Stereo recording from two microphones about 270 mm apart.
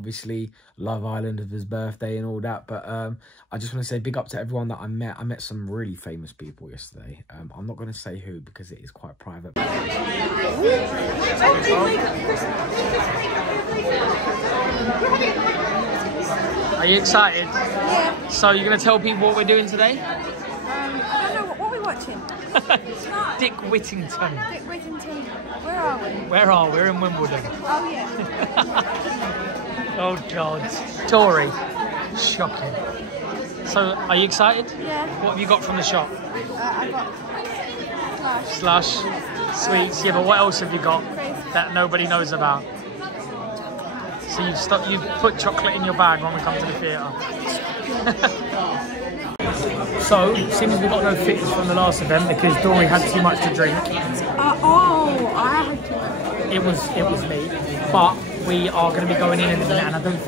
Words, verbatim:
obviously Love Island of his birthday and all that. But um, I just want to say big up to everyone that I met. I met some really famous people yesterday. Um, I'm not going to say who because it is quite private. Are you excited? Yeah. So you're going to tell people what we're doing today? Um, I don't know. What, what are we watching? Dick Whittington. Dick Whittington. Where are we? Where are we? We're in Wimbledon. Oh, yeah. Oh, God. Tori. Shocking. So, are you excited? Yeah. What have you got from the shop? Uh, I got slush. Slush. Sweets. Yeah, but what else have you got that nobody knows about? So you've, stuck, you've put chocolate in your bag when we come to the theatre. So, seeing as we've got no fitness from the last event because Dory had too much to drink. Uh, oh, I had to. It was, it was me. But we are going to be going in in a minute, and I don't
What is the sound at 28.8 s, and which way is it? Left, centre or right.
Speech, right.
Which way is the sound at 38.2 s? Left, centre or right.
Centre.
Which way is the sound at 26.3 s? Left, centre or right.
Right.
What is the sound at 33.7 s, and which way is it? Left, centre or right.
Speech, centre.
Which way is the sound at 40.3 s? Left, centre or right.
Centre.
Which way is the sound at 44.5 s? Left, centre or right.
Centre.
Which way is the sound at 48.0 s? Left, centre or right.
Centre.